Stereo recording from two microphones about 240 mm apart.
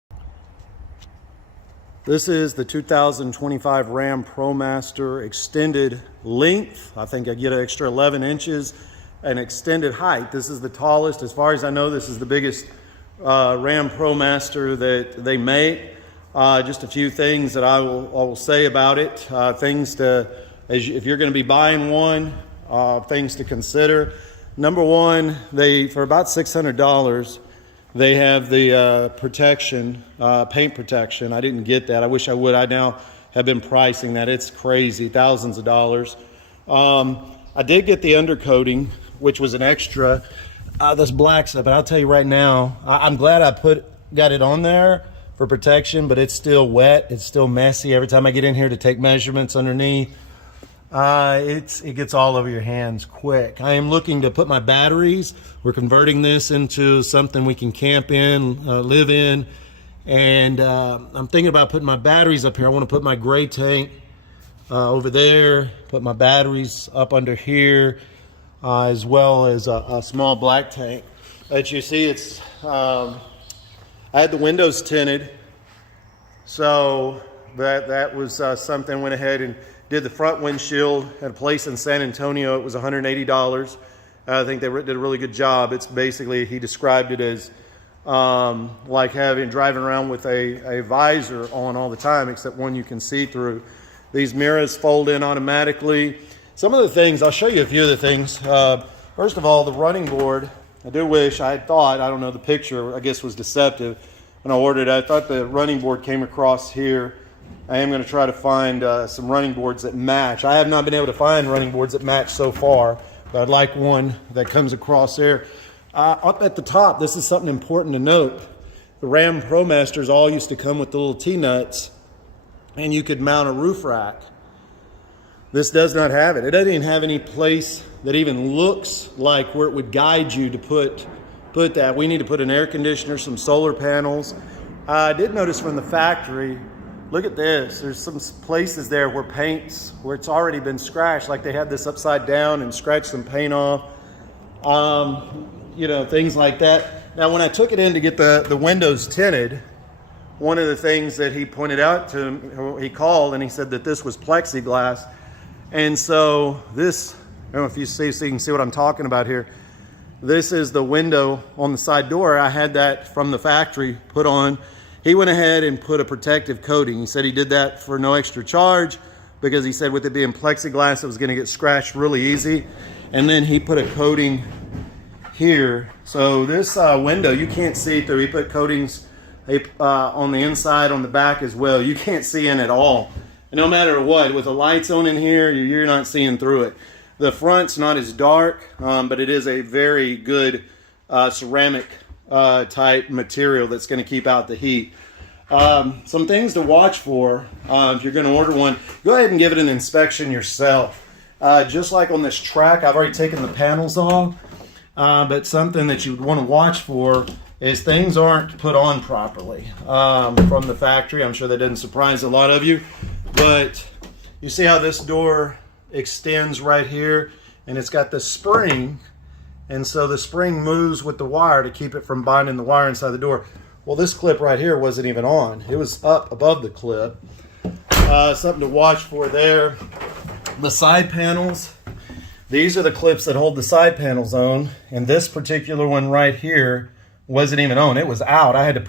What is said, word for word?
This is the two thousand twenty-five Ram ProMaster extended length. I think I get an extra eleven inches, an extended height. This is the tallest. As far as I know, this is the biggest uh, Ram ProMaster that they make. Uh, just a few things that I will, I will say about it. Uh, things to, as you, if you're going to be buying one, uh, things to consider. Number one, they for about six hundred dollars, they have the uh, protection, uh, paint protection. I didn't get that. I wish I would. I now have been pricing that. It's crazy, thousands of dollars. Um, I did get the undercoating, which was an extra. Uh, this black stuff, but I'll tell you right now, I, I'm glad I put got it on there for protection, but it's still wet. It's still messy. Every time I get in here to take measurements underneath, uh, it's it gets all over your hands quick. I am looking to put my batteries. We're converting this into something we can camp in, uh, live in, and uh, I'm thinking about putting my batteries up here. I want to put my gray tank uh, over there, put my batteries up under here, uh, as well as a, a small black tank. As you see, it's um, I had the windows tinted, so that that was uh, something. Went ahead and did the front windshield at a place in San Antonio. It was one hundred eighty dollars. I think they did a really good job. It's basically, he described it as um, like having driving around with a, a visor on all the time, except one you can see through. These mirrors fold in automatically. Some of the things, I'll show you a few of the things. Uh, first of all, the running board. I do wish I had thought, I don't know, the picture I guess was deceptive when I ordered it. I thought the running board came across here. I am going to try to find uh, some running boards that match. I have not been able to find running boards that match so far, but I'd like one that comes across there. Uh, up at the top, this is something important to note. The Ram ProMasters all used to come with the little T-nuts, and you could mount a roof rack. This does not have it. It doesn't even have any place that even looks like where it would guide you to put, put that. We need to put an air conditioner, some solar panels. Uh, I did notice from the factory, look at this. There's some places there where paints, where it's already been scratched, like they had this upside down and scratched some paint off. Um, you know, things like that. Now, when I took it in to get the, the windows tinted, one of the things that he pointed out to him, he called and he said that this was plexiglass. And so this, I don't know if you see, so you can see what I'm talking about here. This is the window on the side door. I had that from the factory put on. He went ahead and put a protective coating. He said he did that for no extra charge because he said with it being plexiglass, it was going to get scratched really easy. And then he put a coating here. So this uh, window, you can't see through. He put coatings uh, on the inside, on the back as well. You can't see in at all. And no matter what, with the lights on in here, you're not seeing through it. The front's not as dark, um, but it is a very good uh, ceramic uh, type material that's going to keep out the heat. Um, some things to watch for uh, if you're going to order one. Go ahead and give it an inspection yourself. Uh, just like on this track, I've already taken the panels off, uh, but something that you would want to watch for is things aren't put on properly um, from the factory. I'm sure that didn't surprise a lot of you, but you see how this door extends right here, and it's got the spring, and so the spring moves with the wire to keep it from binding the wire inside the door. Well, this clip right here wasn't even on. It was up above the clip. Uh, something to watch for there. The side panels, these are the clips that hold the side panels on, and this particular one right here wasn't even on. It was out. I had to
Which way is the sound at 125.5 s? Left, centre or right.
Left.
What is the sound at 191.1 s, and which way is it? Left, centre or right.
Speech, centre.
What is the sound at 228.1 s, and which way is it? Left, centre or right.
Speech, left.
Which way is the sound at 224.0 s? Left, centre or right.
Centre.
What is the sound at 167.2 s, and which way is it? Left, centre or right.
Speech, left.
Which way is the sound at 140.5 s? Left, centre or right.
Centre.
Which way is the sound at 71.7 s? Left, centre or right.
Left.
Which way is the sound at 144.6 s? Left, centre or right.
Left.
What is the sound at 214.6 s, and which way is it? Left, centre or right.
Speech, left.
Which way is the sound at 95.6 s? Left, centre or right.
Centre.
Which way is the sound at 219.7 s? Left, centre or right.
Left.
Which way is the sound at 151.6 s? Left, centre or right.
Centre.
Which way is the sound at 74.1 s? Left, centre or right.
Left.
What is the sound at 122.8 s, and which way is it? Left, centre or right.
A man's voice, left.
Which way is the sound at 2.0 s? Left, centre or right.
Centre.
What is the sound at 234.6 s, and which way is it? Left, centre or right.
Speech, centre.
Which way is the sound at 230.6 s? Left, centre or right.
Left.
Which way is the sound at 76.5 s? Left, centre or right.
Centre.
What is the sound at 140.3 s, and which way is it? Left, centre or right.
A man's voice, centre.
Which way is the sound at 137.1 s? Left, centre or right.
Centre.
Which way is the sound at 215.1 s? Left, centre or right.
Left.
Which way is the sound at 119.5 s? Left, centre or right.
Left.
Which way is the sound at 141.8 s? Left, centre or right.
Centre.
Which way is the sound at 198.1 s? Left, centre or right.
Left.